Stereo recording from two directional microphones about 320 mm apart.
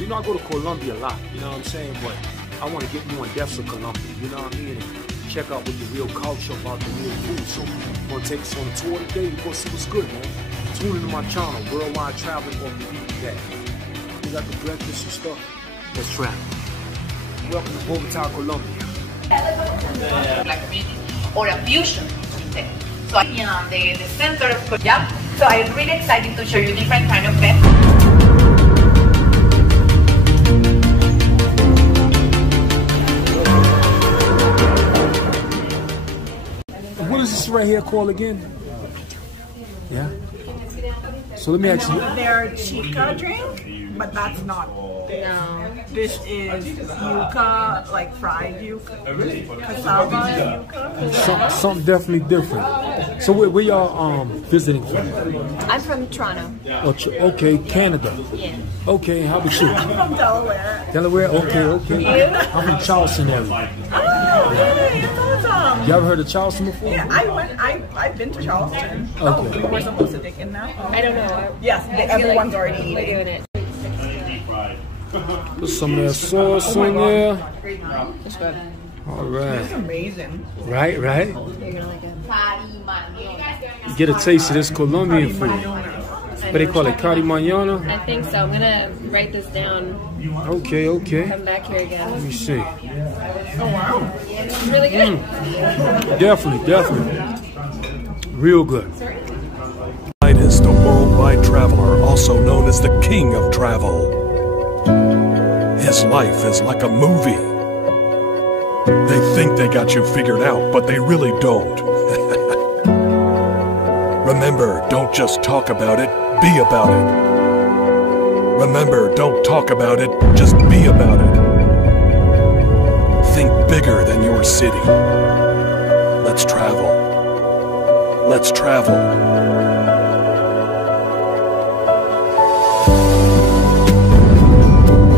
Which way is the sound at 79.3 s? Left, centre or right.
Centre.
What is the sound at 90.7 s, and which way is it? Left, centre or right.
Speech, centre.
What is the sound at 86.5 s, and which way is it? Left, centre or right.
Speech, centre.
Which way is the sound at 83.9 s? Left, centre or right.
Centre.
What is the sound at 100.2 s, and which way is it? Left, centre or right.
Music, centre.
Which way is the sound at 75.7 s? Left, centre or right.
Centre.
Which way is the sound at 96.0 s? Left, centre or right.
Centre.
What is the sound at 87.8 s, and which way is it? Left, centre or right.
A woman's voice, centre.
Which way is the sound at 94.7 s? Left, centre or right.
Centre.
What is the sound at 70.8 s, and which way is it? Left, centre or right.
A woman's voice, centre.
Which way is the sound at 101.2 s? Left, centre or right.
Centre.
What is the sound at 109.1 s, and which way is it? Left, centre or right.
Speech, centre.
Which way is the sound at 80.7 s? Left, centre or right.
Centre.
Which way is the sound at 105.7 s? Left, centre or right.
Centre.